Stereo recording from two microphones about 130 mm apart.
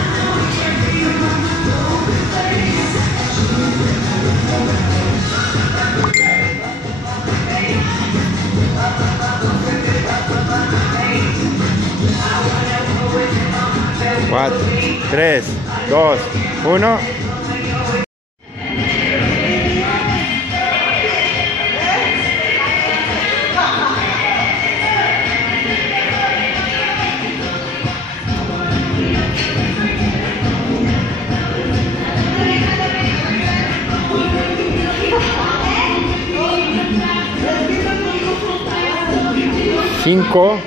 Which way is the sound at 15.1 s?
15° right (ahead or behind).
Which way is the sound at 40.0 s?
30° right (ahead or behind).